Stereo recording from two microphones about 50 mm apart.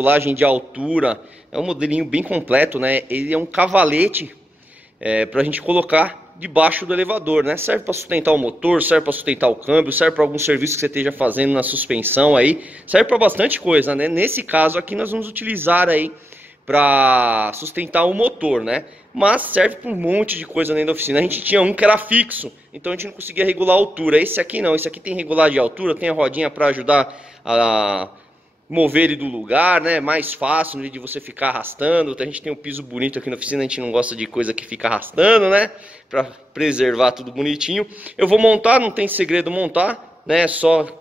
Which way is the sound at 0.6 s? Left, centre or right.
Right.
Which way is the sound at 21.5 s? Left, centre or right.
Right.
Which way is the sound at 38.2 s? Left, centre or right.
Right.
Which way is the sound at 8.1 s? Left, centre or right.
Right.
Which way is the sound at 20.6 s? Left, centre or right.
Right.